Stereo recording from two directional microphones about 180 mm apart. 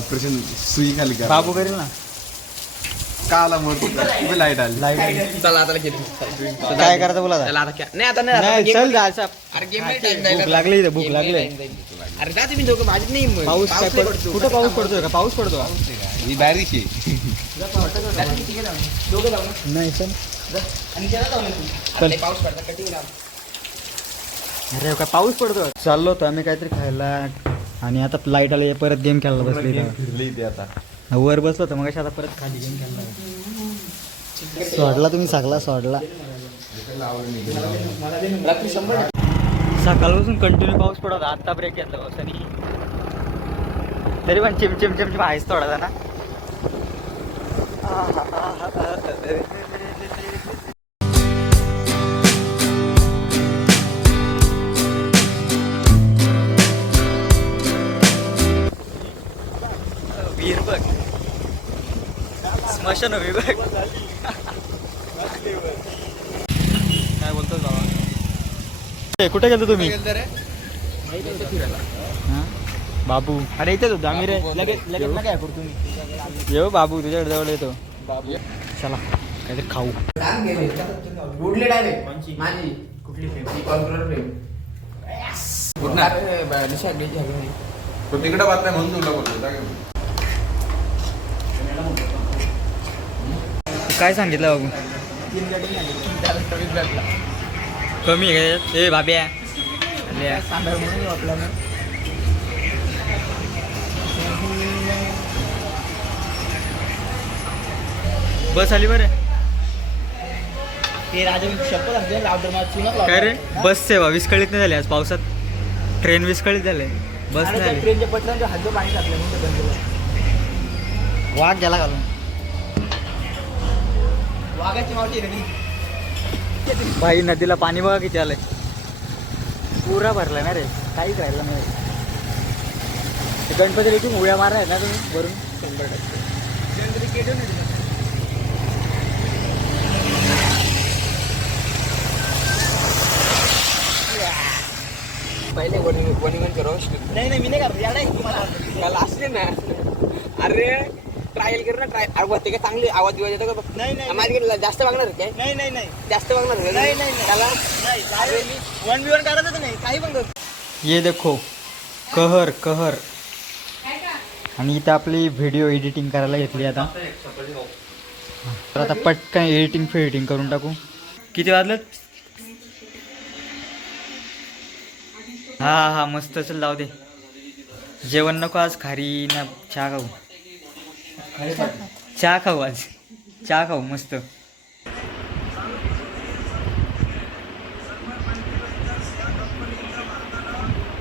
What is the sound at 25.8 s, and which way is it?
Speech, 10° left (ahead or behind).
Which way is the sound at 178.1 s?
Centre (ahead or behind).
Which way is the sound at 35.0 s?
45° right (ahead or behind).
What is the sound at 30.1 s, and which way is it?
Speech, 20° left (ahead or behind).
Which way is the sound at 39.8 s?
45° right (ahead or behind).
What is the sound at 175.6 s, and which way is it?
Speech, 5° right (ahead or behind).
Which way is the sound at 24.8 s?
15° left (ahead or behind).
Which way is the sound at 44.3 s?
30° right (ahead or behind).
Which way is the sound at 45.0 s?
10° right (ahead or behind).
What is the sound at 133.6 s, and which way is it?
Speech, 25° left (ahead or behind).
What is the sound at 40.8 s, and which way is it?
A man's voice, 30° right (ahead or behind).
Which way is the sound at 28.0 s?
35° right (ahead or behind).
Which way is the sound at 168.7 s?
Centre (ahead or behind).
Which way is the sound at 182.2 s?
10° right (ahead or behind).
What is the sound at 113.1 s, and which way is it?
Speech, centre (ahead or behind).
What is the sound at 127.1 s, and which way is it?
Speech, 15° left (ahead or behind).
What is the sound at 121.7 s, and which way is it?
Speech, 10° left (ahead or behind).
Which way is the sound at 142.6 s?
20° left (ahead or behind).